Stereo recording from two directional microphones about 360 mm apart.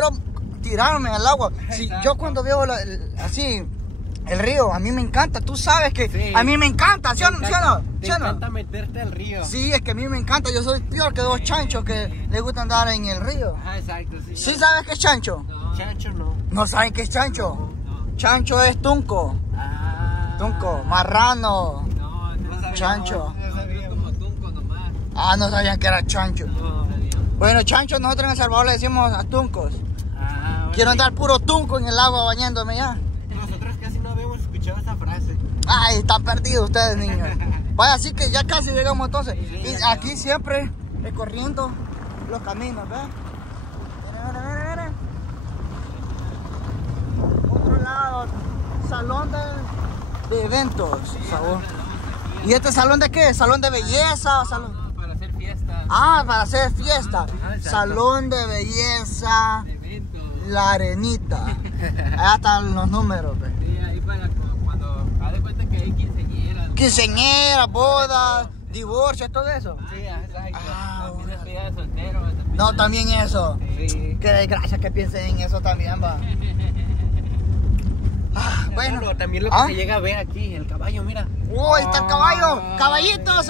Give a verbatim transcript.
tirarme al agua. Si yo cuando veo la, el, así el río, a mí me encanta. Tú sabes que sí, a mí me encanta, ¿sí o no? ¿Sí o no? Te ¿Sí encanta no? meterte al río. Sí, es que a mí me encanta. Yo soy peor que dos chanchos que les gusta andar en el río. Ah, exacto. Sí, ¿Sí sabes qué es chancho? No. Chancho no. ¿No saben qué es chancho? No, no. Chancho es tunco. Ah. Tunco, marrano. No, no sabía, chancho. No, no sabía. Como tunco nomás. Ah, no sabían que era chancho. No, no bueno, chancho nosotros en El Salvador le decimos a tuncos. Ah, bueno. Quiero andar puro tunco en el agua bañándome ya. Nosotros casi no habíamos escuchado esa frase. Ay, están perdidos ustedes, niños. Vaya, así que ya casi llegamos entonces. Y aquí siempre recorriendo los caminos, ¿ves? Miren, miren, miren, miren. Otro lado, salón de, de eventos. Sí, ¿y este salón de qué? ¿Salón de belleza? No, salón... no, para hacer fiesta. Ah, para hacer fiesta. Ah, salón de belleza. Eventos. La Arenita. Allá están los números, ¿ves? Sí, ahí para cuando haz de cuenta que hay quinceañeras. Quinceañeras, bodas, divorcios, todo eso. Sí, exacto. Ah, también despedida de soltero. También no, también eso. Sí. Qué desgracia que piensen en eso también, va. Ah, bueno. También lo que ¿Ah? se llega a ver aquí, el caballo, mira. ¡Oh, ahí está el caballo! ¡Caballitos!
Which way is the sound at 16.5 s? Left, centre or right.
Centre.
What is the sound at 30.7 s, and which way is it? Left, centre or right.
Speech, centre.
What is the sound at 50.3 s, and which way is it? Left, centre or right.
Speech, centre.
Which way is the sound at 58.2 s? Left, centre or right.
Centre.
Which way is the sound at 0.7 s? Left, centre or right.
Centre.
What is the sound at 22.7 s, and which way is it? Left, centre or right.
Speech, centre.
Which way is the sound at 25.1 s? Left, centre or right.
Centre.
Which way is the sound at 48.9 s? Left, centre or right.
Centre.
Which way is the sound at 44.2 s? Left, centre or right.
Centre.